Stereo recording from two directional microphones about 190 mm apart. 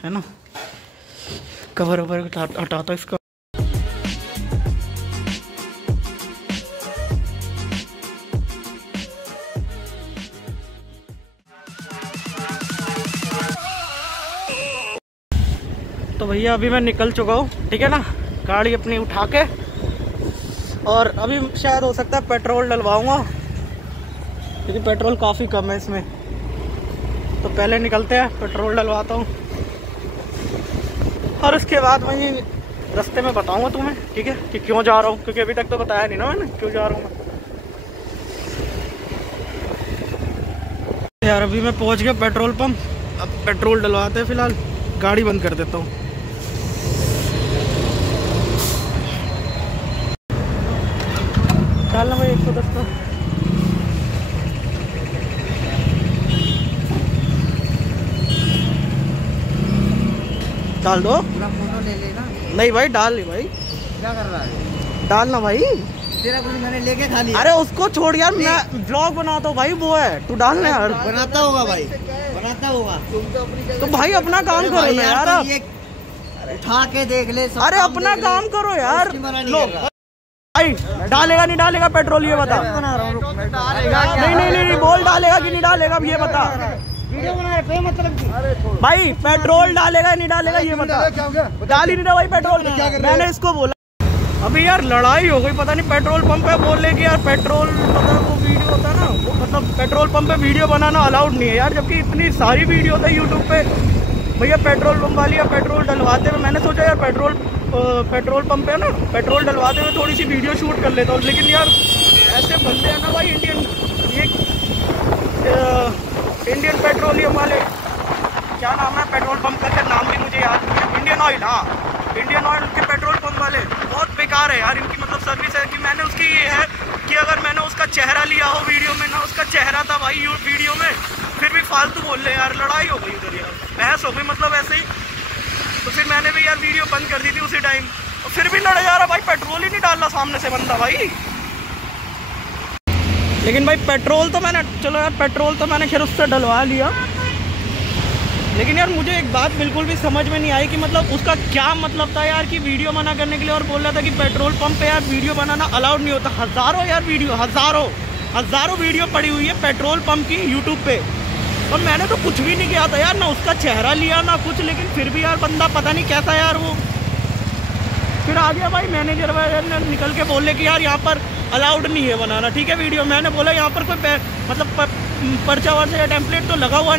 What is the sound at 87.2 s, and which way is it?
Speech, 25° left (ahead or behind).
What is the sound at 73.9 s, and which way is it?
Speech, 10° right (ahead or behind).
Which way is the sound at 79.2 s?
30° right (ahead or behind).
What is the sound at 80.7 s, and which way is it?
Speech, 10° left (ahead or behind).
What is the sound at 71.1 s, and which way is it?
Speech, 35° right (ahead or behind).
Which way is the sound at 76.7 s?
25° right (ahead or behind).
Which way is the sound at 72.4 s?
45° right (ahead or behind).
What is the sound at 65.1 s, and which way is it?
Speech, 15° right (ahead or behind).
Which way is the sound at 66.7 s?
45° right (ahead or behind).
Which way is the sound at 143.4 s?
Centre (ahead or behind).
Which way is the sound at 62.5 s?
5° right (ahead or behind).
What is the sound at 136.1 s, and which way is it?
Speech, 10° right (ahead or behind).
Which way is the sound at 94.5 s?
10° right (ahead or behind).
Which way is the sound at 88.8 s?
15° left (ahead or behind).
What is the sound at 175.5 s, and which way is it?
Speech, 5° right (ahead or behind).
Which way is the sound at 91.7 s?
Centre (ahead or behind).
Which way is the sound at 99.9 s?
Centre (ahead or behind).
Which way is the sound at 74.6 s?
35° right (ahead or behind).